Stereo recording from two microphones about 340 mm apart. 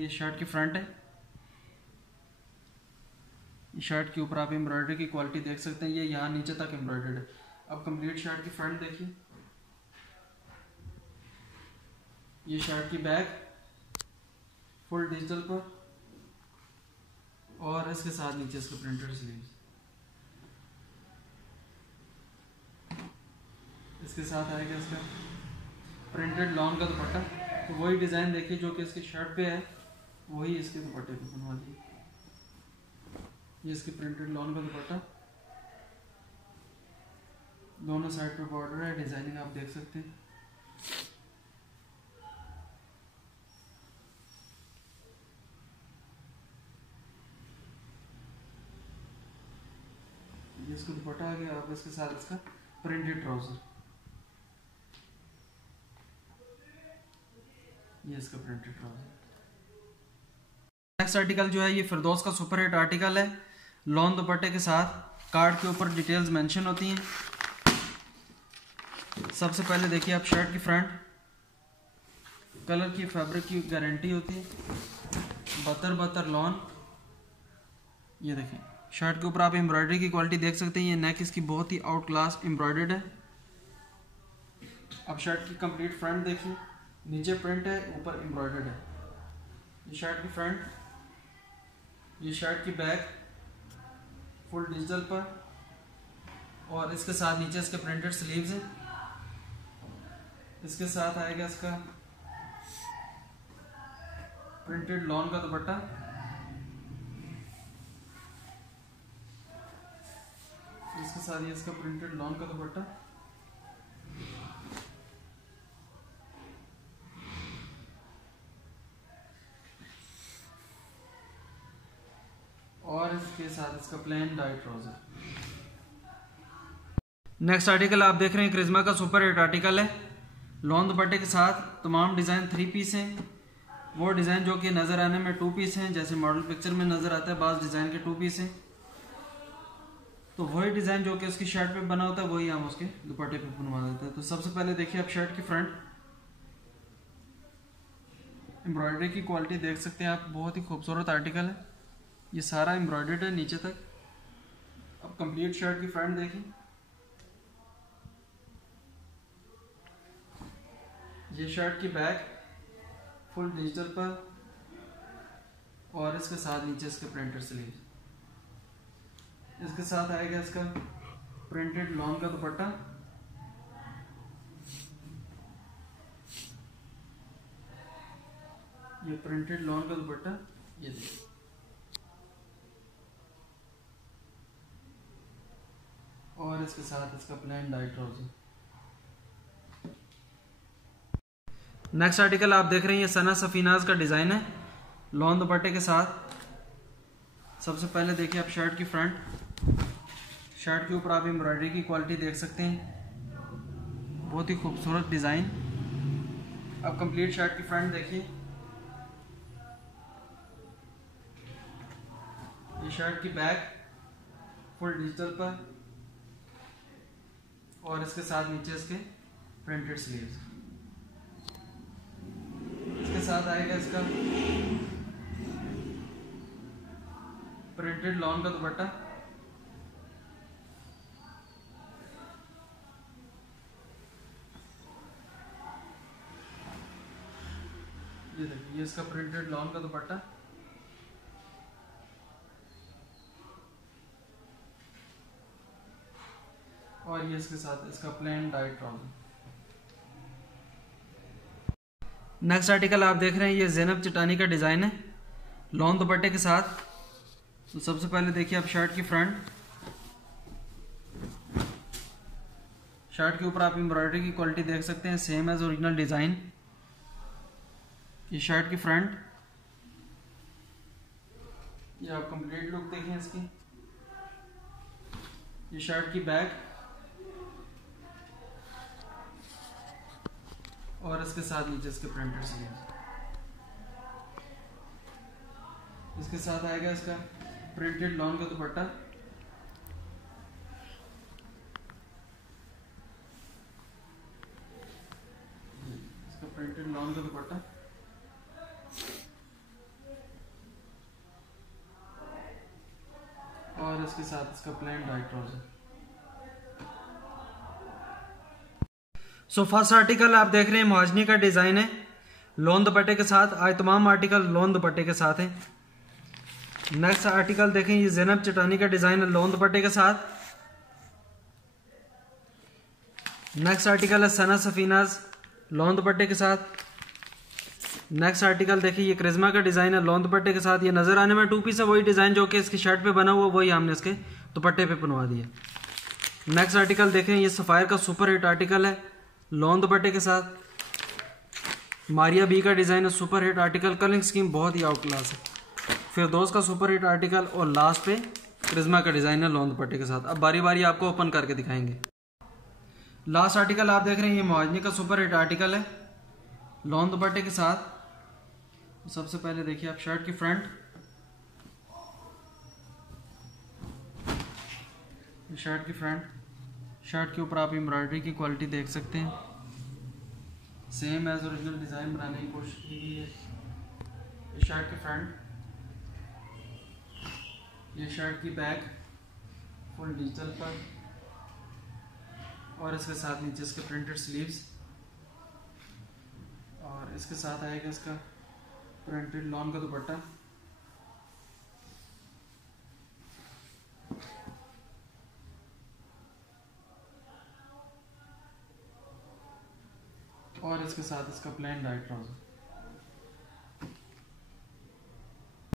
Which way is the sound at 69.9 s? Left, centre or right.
Centre.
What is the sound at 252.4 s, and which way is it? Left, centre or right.
Speech, centre.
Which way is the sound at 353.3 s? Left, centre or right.
Centre.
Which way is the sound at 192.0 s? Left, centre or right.
Centre.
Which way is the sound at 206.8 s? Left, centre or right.
Centre.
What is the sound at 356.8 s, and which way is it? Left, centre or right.
Speech, centre.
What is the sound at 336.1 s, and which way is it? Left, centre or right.
Crumpling, centre.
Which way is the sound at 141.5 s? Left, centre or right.
Centre.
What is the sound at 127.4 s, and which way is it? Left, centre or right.
Speech, centre.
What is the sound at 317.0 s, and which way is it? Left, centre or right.
Speech, centre.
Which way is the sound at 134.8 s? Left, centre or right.
Centre.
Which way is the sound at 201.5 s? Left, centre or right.
Centre.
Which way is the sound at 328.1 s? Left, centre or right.
Centre.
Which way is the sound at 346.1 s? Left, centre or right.
Centre.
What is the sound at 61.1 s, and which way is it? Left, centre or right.
Speech, centre.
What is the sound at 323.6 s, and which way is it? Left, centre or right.
Speech, centre.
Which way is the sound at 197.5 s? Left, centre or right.
Centre.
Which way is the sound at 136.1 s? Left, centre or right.
Centre.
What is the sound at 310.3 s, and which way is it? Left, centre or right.
Speech, centre.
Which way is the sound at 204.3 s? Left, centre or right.
Centre.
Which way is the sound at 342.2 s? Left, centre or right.
Centre.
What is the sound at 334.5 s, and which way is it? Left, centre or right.
Speech, centre.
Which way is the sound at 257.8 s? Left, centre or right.
Centre.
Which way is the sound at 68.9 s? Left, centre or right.
Centre.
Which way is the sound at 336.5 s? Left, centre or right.
Centre.